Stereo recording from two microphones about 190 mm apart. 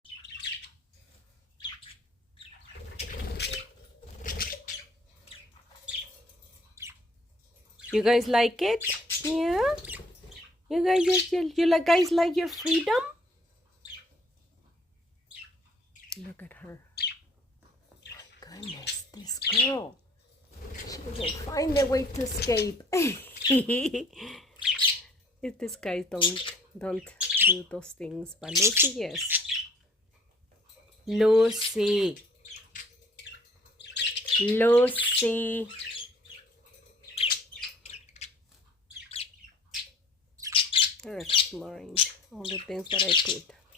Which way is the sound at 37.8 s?
35° left (ahead or behind).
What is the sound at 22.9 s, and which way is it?
Speech, 10° left (ahead or behind).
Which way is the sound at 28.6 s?
15° right (ahead or behind).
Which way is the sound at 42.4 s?
30° left (ahead or behind).